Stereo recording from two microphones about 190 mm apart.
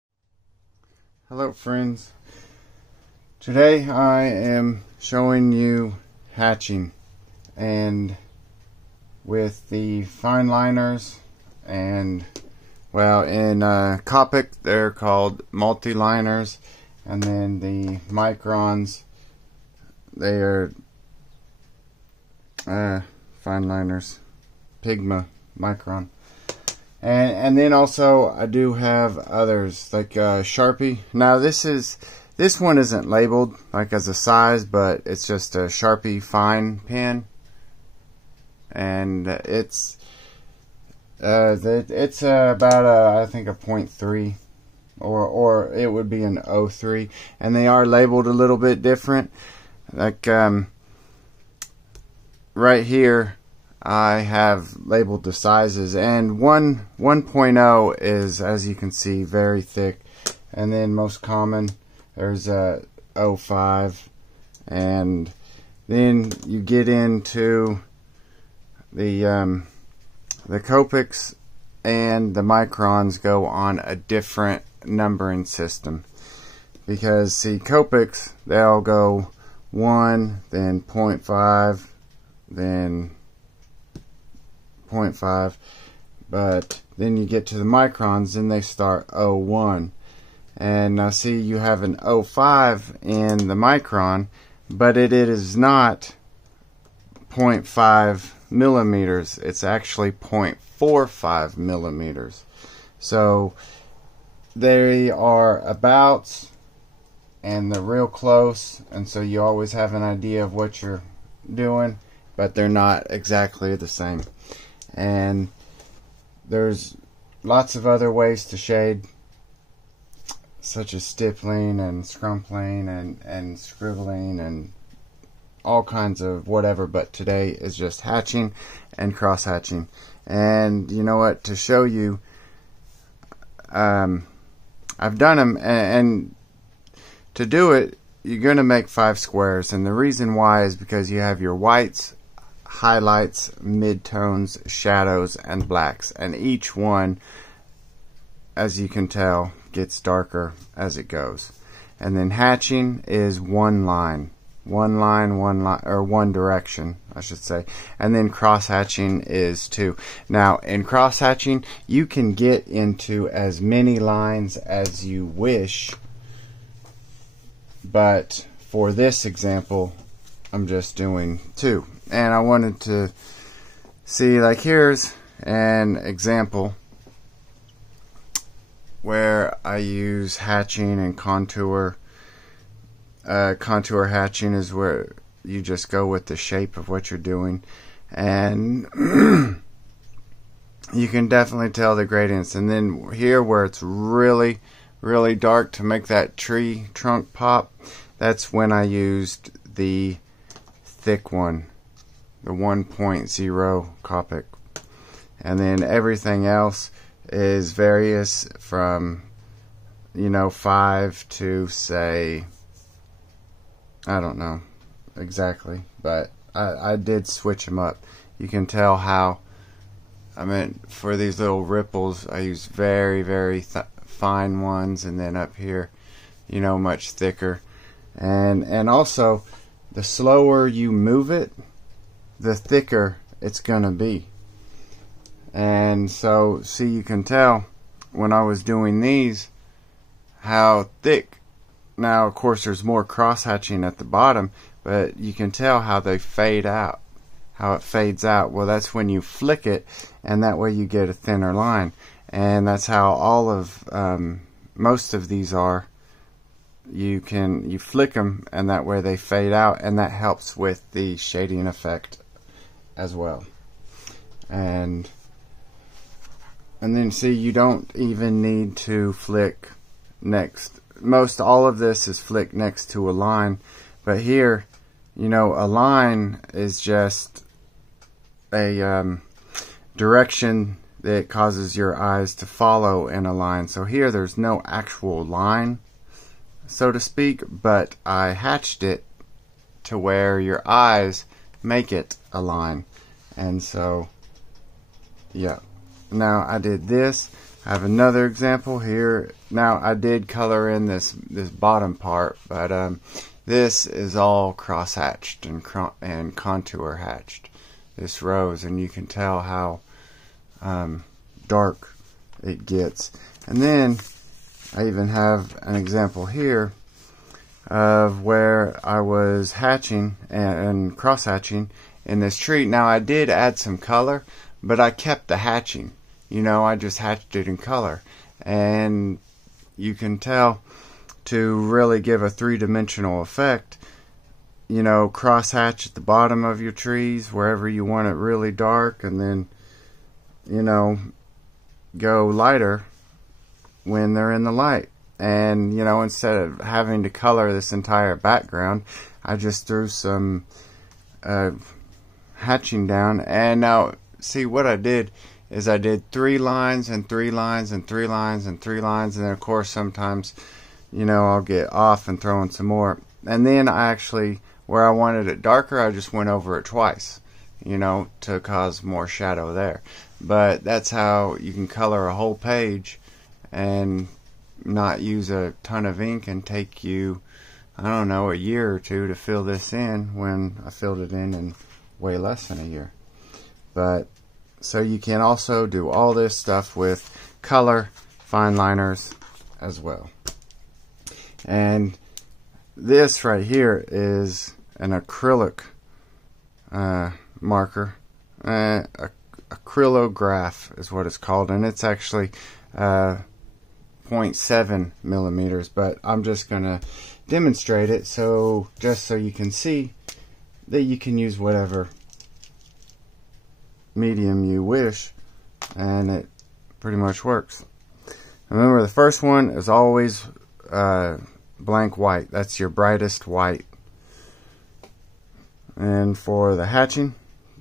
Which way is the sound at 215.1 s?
20° right (ahead or behind).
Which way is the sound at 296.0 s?
20° right (ahead or behind).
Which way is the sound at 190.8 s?
Centre (ahead or behind).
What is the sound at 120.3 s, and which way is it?
Speech, 35° right (ahead or behind).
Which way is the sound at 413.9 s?
15° right (ahead or behind).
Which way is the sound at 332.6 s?
Centre (ahead or behind).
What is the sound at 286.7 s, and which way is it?
Speech, 10° right (ahead or behind).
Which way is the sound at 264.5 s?
35° right (ahead or behind).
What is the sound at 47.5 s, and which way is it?
Speech, 35° right (ahead or behind).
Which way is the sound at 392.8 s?
10° right (ahead or behind).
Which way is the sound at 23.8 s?
10° right (ahead or behind).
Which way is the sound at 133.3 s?
5° right (ahead or behind).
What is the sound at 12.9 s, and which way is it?
Speech, 35° right (ahead or behind).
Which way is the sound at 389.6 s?
30° right (ahead or behind).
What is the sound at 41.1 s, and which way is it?
Speech, 40° right (ahead or behind).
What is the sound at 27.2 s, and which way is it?
Speech, 40° right (ahead or behind).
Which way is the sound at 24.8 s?
30° right (ahead or behind).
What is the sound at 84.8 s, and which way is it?
Speech, 15° right (ahead or behind).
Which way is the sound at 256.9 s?
10° right (ahead or behind).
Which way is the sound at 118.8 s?
40° right (ahead or behind).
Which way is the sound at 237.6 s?
10° right (ahead or behind).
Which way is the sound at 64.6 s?
25° right (ahead or behind).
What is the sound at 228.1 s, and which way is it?
Speech, 20° right (ahead or behind).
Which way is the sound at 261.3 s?
20° right (ahead or behind).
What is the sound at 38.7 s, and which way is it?
Speech, 10° right (ahead or behind).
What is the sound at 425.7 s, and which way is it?
Speech, 15° left (ahead or behind).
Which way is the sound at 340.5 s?
15° right (ahead or behind).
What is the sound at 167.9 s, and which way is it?
Speech, 35° right (ahead or behind).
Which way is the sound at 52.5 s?
5° right (ahead or behind).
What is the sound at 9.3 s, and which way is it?
Speech, 35° right (ahead or behind).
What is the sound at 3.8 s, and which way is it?
Speech, 45° right (ahead or behind).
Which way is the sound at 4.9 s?
20° right (ahead or behind).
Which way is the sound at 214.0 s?
Centre (ahead or behind).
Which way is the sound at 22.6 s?
10° right (ahead or behind).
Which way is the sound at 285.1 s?
10° right (ahead or behind).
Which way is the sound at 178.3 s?
5° left (ahead or behind).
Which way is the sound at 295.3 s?
30° right (ahead or behind).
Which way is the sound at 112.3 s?
45° right (ahead or behind).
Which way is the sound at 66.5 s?
20° right (ahead or behind).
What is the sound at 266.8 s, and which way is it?
Speech, 40° right (ahead or behind).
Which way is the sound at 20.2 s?
15° right (ahead or behind).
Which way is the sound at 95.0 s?
5° left (ahead or behind).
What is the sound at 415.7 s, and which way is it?
Speech, 30° right (ahead or behind).